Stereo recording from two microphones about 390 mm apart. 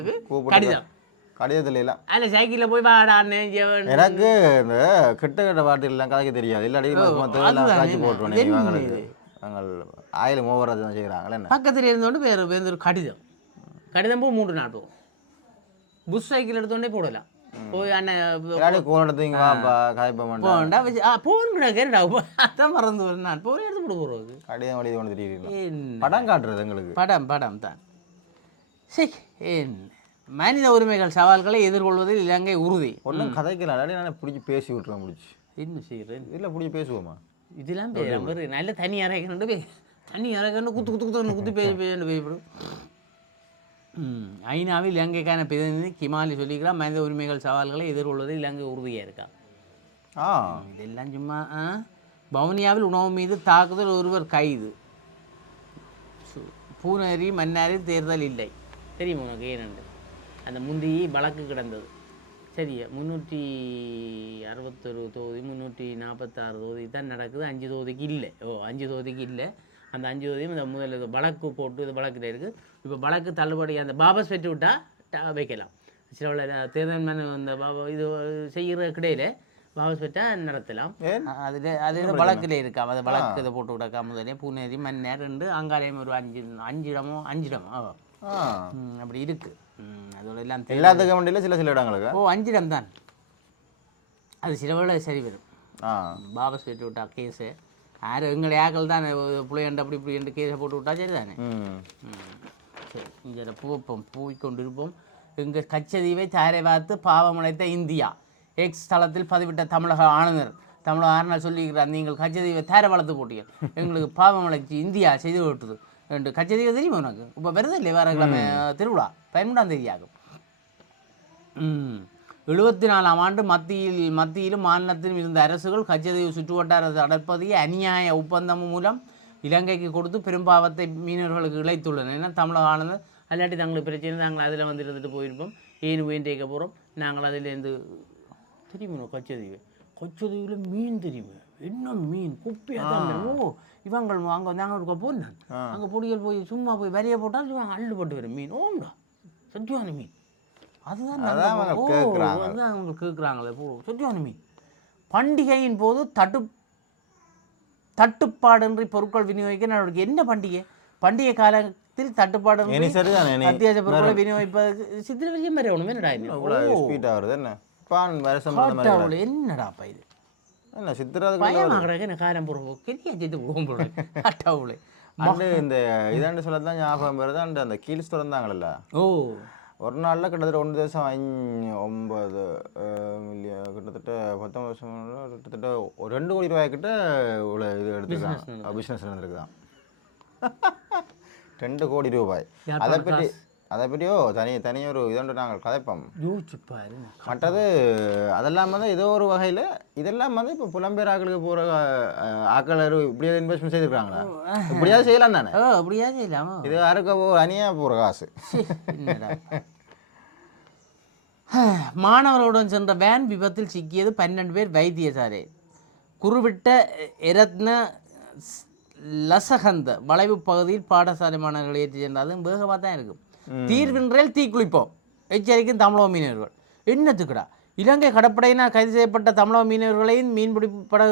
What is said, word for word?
கடிதம் கடிதத்துல இல்ல அல்ல சைக்கிள்ல போய் வாடானே எனக்கு இந்த கிட்ட கிட்ட வார்த்தைகள் எல்லாம் கதைக்க தெரியாது இல்லாடி மொத்தம் காட்சி போட்டுருவோம் நீ வாங்குறது நாங்கள் ஆயில ஓவராது தான் செய்கிறாங்களே என்ன பக்கத்துல இருந்தோண்டு வேற வேற ஒரு கடிதம் கடிதம் போய் மூன்று நாள் போகும் புஷ் சைக்கிள் எடுத்தோண்டே போடலாம் போய் அண்ணன் கோல் எடுத்தீங்க வாப்பா காய்ப்ப மாட்டேன் போன் கிடக்கா அதான் மறந்து வரேன் நான் போய் எடுத்து போட போகிறது கடிதம் வழி கொண்டு தெரியுது படம் காட்டுறது எங்களுக்கு படம் படம் தான் சரி என்ன மனித உரிமைகள் சவால்களை எதிர்கொள்வதில் இலங்கை உறுதி ஒன்றும் கதைக்கலாம் நான் பிடிச்சி பேசி விட்டுருவேன் முடிச்சு என்ன செய்கிறேன் இல்லை பிடிச்சி பேசுவோமா இதெல்லாம் பேர் நல்ல தனி அரைக்கணும் போய் தனி அரைக்கணும் குத்து குத்து குத்து குத்து பேசி பேசணும் பேசப்படும் ஐநாவில் இலங்கைக்கான பிரதிநிதி கிமாலி சொல்லிக்கிறான் மனித உரிமைகள் சவால்களை எதிர்கொள்வதில் இலங்கை உறுதியாக இருக்கான் ஆ இதெல்லாம் சும்மா வவுனியாவில் உணவு மீது தாக்குதல் ஒருவர் கைது பூனேரி மன்னாரில் தேர்தல் இல்லை தெரியுமா உனக்கு ஏனென்று அந்த முந்தி வழக்கு கிடந்தது சரியா முந்நூற்றி அறுபத்தொரு தொகுதி முந்நூற்றி நாற்பத்தாறு தொகுதி தான் நடக்குது அஞ்சு தொகுதிக்கு இல்லை ஓ அஞ்சு தொகுதிக்கு இல்லை அந்த அஞ்சு தொகுதியும் இந்த முதல்ல வழக்கு போட்டு இது வழக்கில் இருக்குது இப்போ வழக்கு தள்ளுபடி அந்த பாபஸ் பெற்று விட்டால் வைக்கலாம் சில தேர்தல் மனு இந்த பாபா இது செய்கிற கிடையில பாபஸ் பெற்றால் நடத்தலாம் அதில் அது வழக்கில் இருக்கா அதை வழக்கு இதை போட்டு விட்டாக்கா முதலே பூனேரி மன்னார் ரெண்டு அங்காலயம் ஒரு அஞ்சு அஞ்சு இடமோ அஞ்சு இடமோ அப்படி இருக்குது அதோட எல்லாம் எல்லாத்துக்கும் வண்டியில் சில சில இடங்களுக்கு ஓ அஞ்சு இடம் தான் அது சில வேளை சரி வரும் பாபஸ் பெற்று விட்டா கேஸு யார் எங்களை ஆக்கள் தான் பிள்ளையண்டு அப்படி இப்படி என்று கேஸை போட்டு விட்டா சரி தானே சரி இங்கே பூப்போம் பூவிக்கொண்டு இருப்போம் எங்கள் கச்சதீவை தாரை பார்த்து பாவம் அழைத்த இந்தியா எக்ஸ் தளத்தில் பதிவிட்ட தமிழக ஆளுநர் தமிழக ஆளுநர் சொல்லியிருக்கிறார் நீங்கள் கச்சதீவை தாரை வளர்த்து போட்டீர்கள் எங்களுக்கு பாவம் அழைச்சி இந்தியா செய்து விட்டுது ரெண்டு கச்சதீவை தெரியுமா உனக்கு இப்போ வருது இல்லை வேற கிழமை திருவிழா பதிமூன்றாம் தேதி ஆகும் எழுபத்தி நாலாம் ஆண்டு மத்தியில் மத்தியிலும் மாநிலத்திலும் இருந்த அரசுகள் கச்சதீவு சுற்றுவட்டார தடுப்பதைய அநியாய ஒப்பந்தம் மூலம் இலங்கைக்கு கொடுத்து பெரும்பாவத்தை மீனவர்களுக்கு இழைத்துள்ளனர் ஏன்னா தமிழக ஆளுநர் அல்லாட்டி தங்களுக்கு பிரச்சனை நாங்கள் அதில் வந்து இருந்துட்டு போயிருப்போம் ஏன் மீன் தேய்க்க போகிறோம் நாங்கள் அதிலேருந்து தெரியுமா கச்சதீவு கச்சதீவில் மீன் தெரியுமா என்ன மீன் குப்பியாக தான் ஓ இவங்க அங்கே நாங்கள் இருக்க போனேன் அங்கே பொடிகள் போய் சும்மா போய் வரைய போட்டால் இவங்க அள்ளு போட்டு வரும் மீன் ஓம்டா சத்தியான மீன் அதுதான் ஓ அதுதான் அவங்க கேட்குறாங்களே போ சத்தியான மீன் பண்டிகையின் போது தட்டு தட்டுப்பாடின்றி பொருட்கள் விநியோகிக்க நடவடிக்கை என்ன பண்டிகை பண்டிகை காலத்தில் தட்டுப்பாடு அத்தியாவசிய பொருட்களை விநியோகிப்பது சித்திர விஷயம் மாதிரி ஒன்றுமே என்னடா என்னடாப்பா இது என்ன சித்திராது காரம் போடுவோம் கெரியா செய்து போகும்போது அட்டாவுல அண்டு இந்த இதாண்டு சொல்ல தான் ஞாபகம் வருது அண்டு அந்த கீழ்ஸ் திறந்தாங்கல்ல ஓ ஒரு நாளில் கிட்டத்தட்ட ஒன்று தேசம் அஞ்சு ஒன்பது மில்லியன் கிட்டத்தட்ட பத்தொம்பது வருஷம் கிட்டத்தட்ட ஒரு ரெண்டு கோடி ரூபாய்க்கிட்ட இவ்வளோ இது எடுத்துருக்காங்க பிஸ்னஸ் நடந்துருக்குதான் ரெண்டு கோடி ரூபாய் அதை பற்றி அதை பற்றியோ தனி தனியொரு இதோண்டு நாங்கள் கதைப்போம் யோசிச்சுப்பாரு மற்றது அதெல்லாம் வந்து ஏதோ ஒரு வகையில் இதெல்லாம் வந்து இப்போ புலம்பெயர் ஆக்களுக்கு போகிற ஆக்கள் இப்படியாவது இன்வெஸ்ட்மெண்ட் செய்திருக்காங்களா இப்படியாவது செய்யலாம் தானே ஓ அப்படியாவது செய்யலாமா இது யாருக்கு அணியாக போகிற காசு மாணவர்களுடன் சென்ற வேன் விபத்தில் சிக்கியது பன்னெண்டு பேர் வைத்தியசாலை குறுவிட்ட இரத்ன லசகந்த வளைவு பகுதியில் பாடசாலை மாணவர்கள் ஏற்றி சென்றது வேகமாக தான் இருக்கும் தீர்வின்றில் தீக்குளிப்போம் எச்சரிக்கும் தமிழக மீனவர்கள் என்னத்துக்குடா இலங்கை கடற்படையினால் கைது செய்யப்பட்ட தமிழக மீனவர்களையும் மீன்பிடி படகு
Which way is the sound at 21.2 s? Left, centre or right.
Right.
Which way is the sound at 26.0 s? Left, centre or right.
Left.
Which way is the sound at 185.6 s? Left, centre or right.
Left.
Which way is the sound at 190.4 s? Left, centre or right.
Left.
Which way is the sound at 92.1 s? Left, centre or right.
Right.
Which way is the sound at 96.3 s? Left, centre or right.
Right.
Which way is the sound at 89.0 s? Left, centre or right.
Right.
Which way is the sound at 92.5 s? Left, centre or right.
Right.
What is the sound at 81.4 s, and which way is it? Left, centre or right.
A man's voice, right.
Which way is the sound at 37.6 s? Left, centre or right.
Right.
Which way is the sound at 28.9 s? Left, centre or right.
Right.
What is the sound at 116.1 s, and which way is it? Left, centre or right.
Speech, right.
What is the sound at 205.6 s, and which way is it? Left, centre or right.
Speech, right.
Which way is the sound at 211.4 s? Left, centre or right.
Right.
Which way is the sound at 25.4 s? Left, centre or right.
Right.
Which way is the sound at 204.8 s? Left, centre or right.
Left.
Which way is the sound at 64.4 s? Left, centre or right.
Right.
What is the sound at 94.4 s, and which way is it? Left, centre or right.
A man's voice, right.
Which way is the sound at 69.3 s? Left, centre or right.
Right.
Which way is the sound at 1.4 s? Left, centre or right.
Left.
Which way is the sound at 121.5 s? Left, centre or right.
Right.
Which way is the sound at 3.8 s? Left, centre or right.
Left.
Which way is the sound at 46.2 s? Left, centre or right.
Right.